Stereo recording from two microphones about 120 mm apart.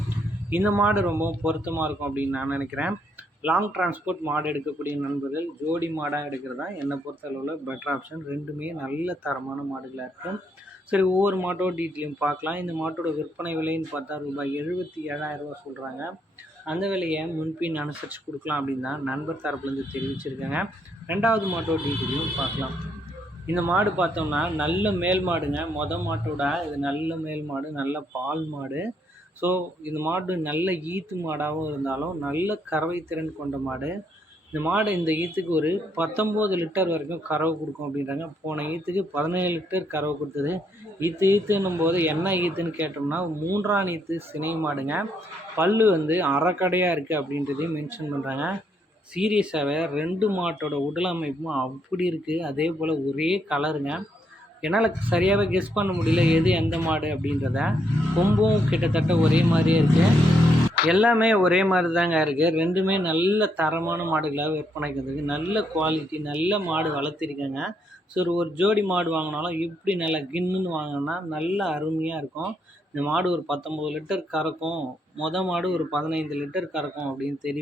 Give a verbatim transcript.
இந்த மாடு ரொம்பவும் பொருத்தமாக இருக்கும் அப்படின்னு நான் நினைக்கிறேன். லாங் டிரான்ஸ்போர்ட் மாடு எடுக்கக்கூடிய நண்பர்கள் ஜோடி மாடாக எடுக்கிறதா என்னை பொறுத்தளவில் பெட்டர் ஆப்ஷன். ரெண்டுமே நல்ல தரமான மாடுகளாக இருக்கும். சரி, ஒவ்வொரு மாட்டோட டீட்டெயிலும் பார்க்கலாம். இந்த மாட்டோட விற்பனை விலைன்னு பார்த்தா ரூபாய் எழுபத்தி ஏழாயிரம் ரூபா சொல்கிறாங்க. அந்த விலையை முன்பின் அனுசரித்து கொடுக்கலாம் அப்படின்னு தான் நண்பர் தரப்புலேருந்து தெரிவிச்சிருக்காங்க. ரெண்டாவது மாட்டோட டீட்டெயிலும் பார்க்கலாம். இந்த மாடு பார்த்தோம்னா நல்ல மேல் மாடுங்க. மொதல் மாட்டோட இது நல்ல மேல் மாடு, நல்ல பால் மாடு. ஸோ இந்த மாடு நல்ல ஈத்து மாடாகவும் இருந்தாலும் நல்ல கறவை திறன் கொண்ட மாடு. இந்த மாடு இந்த ஈத்துக்கு ஒரு பத்தொம்போது லிட்டர் வரைக்கும் கறவை கொடுக்கும் அப்படின்றாங்க. போன ஈத்துக்கு பதினேழு லிட்டர் கறவை கொடுத்தது. ஈத்து ஈத்துன்னும் போது என்ன ஈத்துன்னு கேட்டோம்னா மூன்றாம் ஈத்து சினை மாடுங்க. பல்லு வந்து அரைக்கடையாக இருக்குது அப்படின்றதையும் மென்ஷன் பண்ணுறாங்க. சீரியஸாகவே ரெண்டு மாட்டோட உடல் அமைப்பும் அப்படி இருக்குது. அதே போல் ஒரே கலருங்க. என்னால் சரியாகவே கெஸ் பண்ண முடியல எது எந்த மாடு அப்படின்றத. கொம்பும் கிட்டத்தட்ட ஒரே மாதிரியே இருக்குது. எல்லாமே ஒரே மாதிரி தாங்க இருக்குது. ரெண்டுமே நல்ல தரமான மாடுகளாக விற்பனைக்கு வந்தது. நல்ல குவாலிட்டி, நல்ல மாடு வளர்த்திருக்காங்க. ஸோ ஒரு ஜோடி மாடு வாங்கினாலும் இப்படி நல்லா கின்னுன்னு வாங்கினா நல்ல அருமையாக இருக்கும். இந்த மாடு ஒரு பத்தொம்பது லிட்டர் கறக்கும். மொதல் மாடு ஒரு பதினைந்து லிட்டர் கறக்கும் அப்படின்னு தெரியும்.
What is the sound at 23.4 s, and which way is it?
Speech, 15° right (ahead or behind).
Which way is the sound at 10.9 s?
15° right (ahead or behind).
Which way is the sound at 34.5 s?
15° right (ahead or behind).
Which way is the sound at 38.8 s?
15° right (ahead or behind).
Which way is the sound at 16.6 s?
10° right (ahead or behind).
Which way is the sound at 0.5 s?
15° right (ahead or behind).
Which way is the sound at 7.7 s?
10° right (ahead or behind).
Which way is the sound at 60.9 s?
10° right (ahead or behind).